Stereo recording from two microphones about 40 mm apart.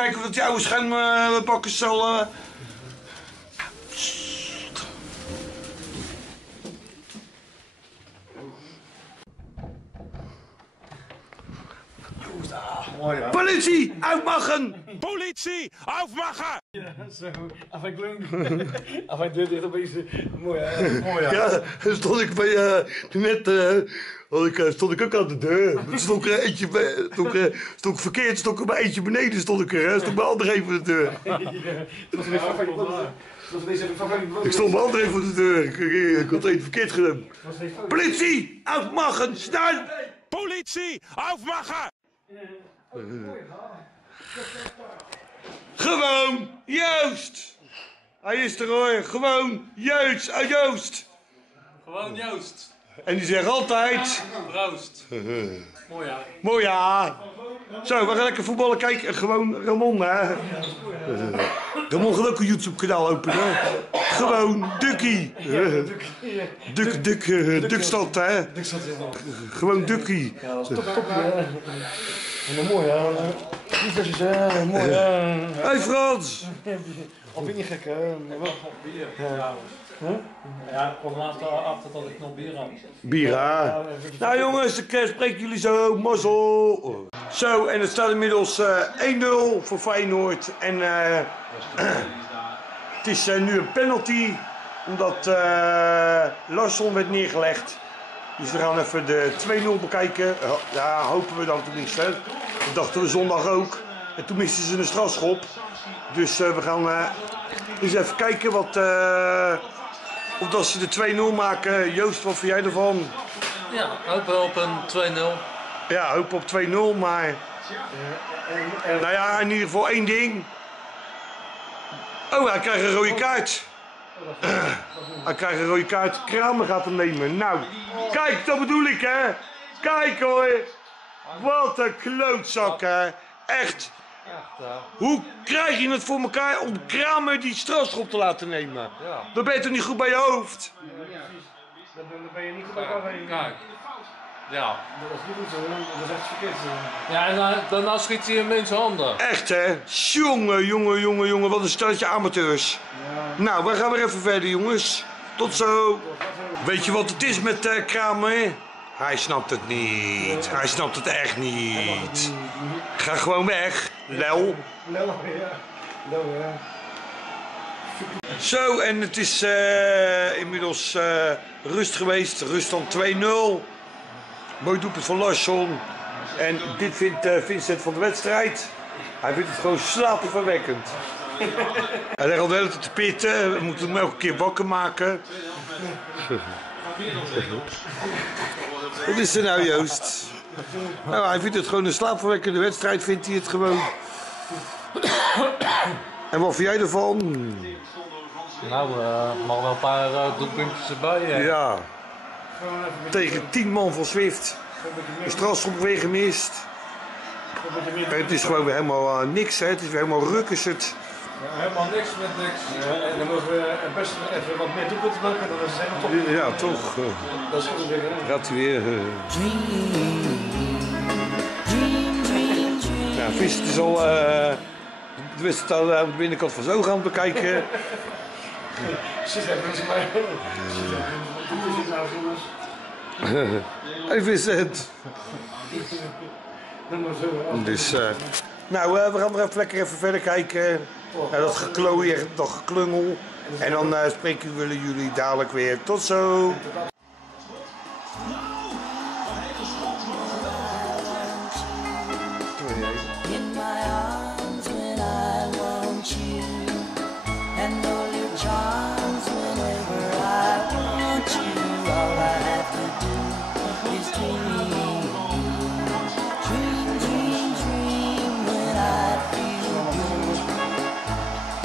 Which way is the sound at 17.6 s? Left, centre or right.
Left.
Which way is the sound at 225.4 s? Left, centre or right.
Centre.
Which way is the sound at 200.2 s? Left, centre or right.
Centre.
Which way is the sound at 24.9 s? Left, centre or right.
Centre.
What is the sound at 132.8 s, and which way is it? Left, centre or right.
A man's voice, centre.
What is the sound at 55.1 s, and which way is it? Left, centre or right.
A man's voice, centre.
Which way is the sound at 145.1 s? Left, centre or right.
Left.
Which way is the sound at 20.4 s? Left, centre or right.
Centre.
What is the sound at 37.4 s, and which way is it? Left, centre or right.
Speech, centre.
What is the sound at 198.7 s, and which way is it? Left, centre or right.
Speech, left.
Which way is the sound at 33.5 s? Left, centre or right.
Centre.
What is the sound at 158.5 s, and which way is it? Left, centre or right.
A man's voice, centre.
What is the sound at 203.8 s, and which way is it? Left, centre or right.
Speech, centre.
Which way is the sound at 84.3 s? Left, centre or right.
Centre.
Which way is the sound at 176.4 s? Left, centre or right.
Right.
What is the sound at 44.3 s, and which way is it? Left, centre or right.
Speech, centre.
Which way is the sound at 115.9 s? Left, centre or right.
Centre.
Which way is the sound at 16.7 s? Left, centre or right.
Centre.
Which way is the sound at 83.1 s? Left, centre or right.
Centre.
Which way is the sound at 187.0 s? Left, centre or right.
Centre.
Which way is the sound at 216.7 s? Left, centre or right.
Centre.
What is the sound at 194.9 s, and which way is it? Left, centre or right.
Speech, centre.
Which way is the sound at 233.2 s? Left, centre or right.
Centre.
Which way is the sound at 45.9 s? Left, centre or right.
Centre.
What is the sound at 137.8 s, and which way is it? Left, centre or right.
A man's voice, centre.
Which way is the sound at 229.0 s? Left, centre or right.
Centre.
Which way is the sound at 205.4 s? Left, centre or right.
Centre.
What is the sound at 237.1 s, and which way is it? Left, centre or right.
A man's voice, left.